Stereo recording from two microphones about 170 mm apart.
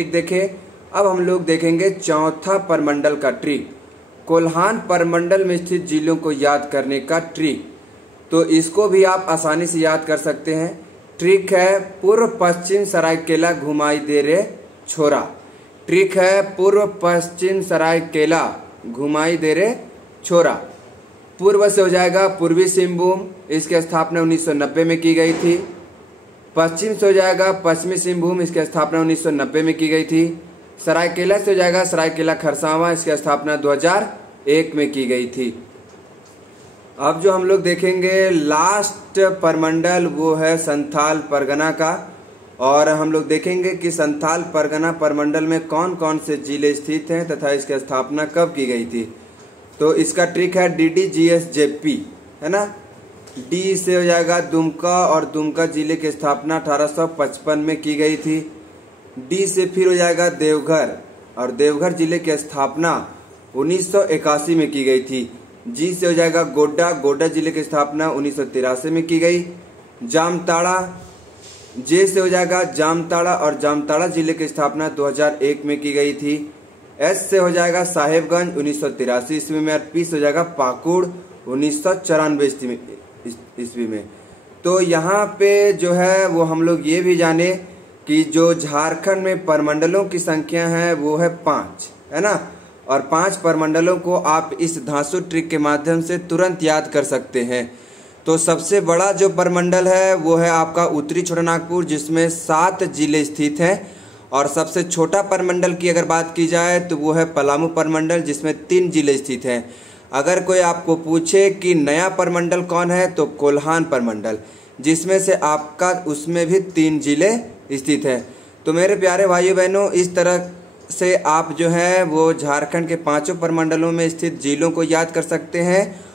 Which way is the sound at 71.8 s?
10° right (ahead or behind).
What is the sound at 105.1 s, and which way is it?
Speech, centre (ahead or behind).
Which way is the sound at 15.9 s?
Centre (ahead or behind).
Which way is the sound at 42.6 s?
10° right (ahead or behind).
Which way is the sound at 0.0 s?
10° right (ahead or behind).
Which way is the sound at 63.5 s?
10° right (ahead or behind).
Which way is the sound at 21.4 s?
10° right (ahead or behind).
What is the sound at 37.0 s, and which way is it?
Speech, 10° right (ahead or behind).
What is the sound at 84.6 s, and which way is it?
A man's voice, 10° right (ahead or behind).